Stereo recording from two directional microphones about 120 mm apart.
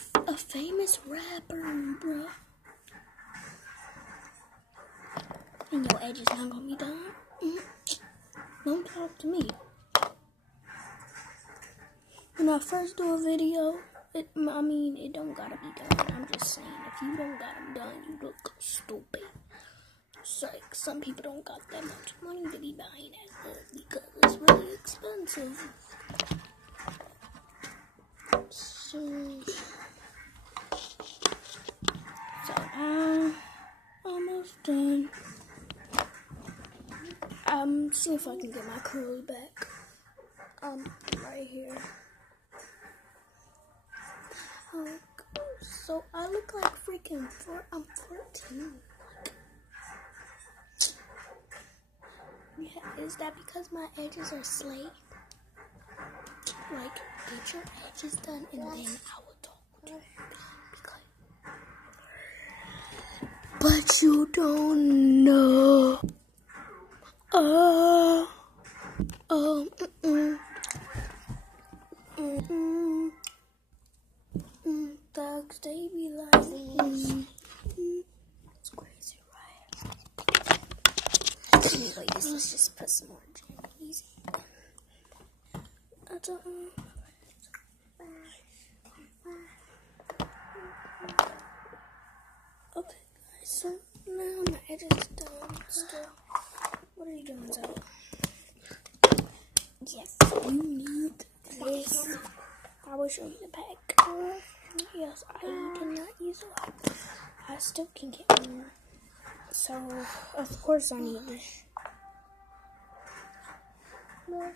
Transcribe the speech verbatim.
A famous rapper, bro. And your edge is not gonna be done. Mm-hmm. Don't talk to me. When I first do a video, it, I mean, it don't gotta be done. I'm just saying, if you don't got them done, you look stupid. It's like, some people don't got that much money to be buying that because it's really expensive. So, so I'm almost done. Um, see if I can get my curly back. Um, right here. Oh, so I look like freaking four. I'm fourteen. Yeah, is that because my edges are slayed? Like, get your edges done and then I will talk to you. Because, but you don't know. Uh, um, mm-mm. Mm-mm. Mm, dogs, they be like, mm, mm, it's crazy, right? Anyways, let's just put some more jam. Easy. I don't know. Okay, guys, so now my edges are done. Still, what are you doing, Zoe? Yes, you need this. I will show you the pack. Yes, I did not use a lot. I still can get more. So, of course I need this.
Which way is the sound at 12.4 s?
40° left (ahead or behind).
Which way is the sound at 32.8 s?
45° left (ahead or behind).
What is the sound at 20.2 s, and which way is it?
A child's voice, 45° left (ahead or behind).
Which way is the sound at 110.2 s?
20° right (ahead or behind).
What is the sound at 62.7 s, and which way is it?
Speech, 25° left (ahead or behind).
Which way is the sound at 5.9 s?
40° left (ahead or behind).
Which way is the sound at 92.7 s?
Centre (ahead or behind).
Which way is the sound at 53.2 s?
30° left (ahead or behind).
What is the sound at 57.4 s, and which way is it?
Speech, 30° left (ahead or behind).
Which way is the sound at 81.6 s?
45° right (ahead or behind).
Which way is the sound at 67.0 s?
15° left (ahead or behind).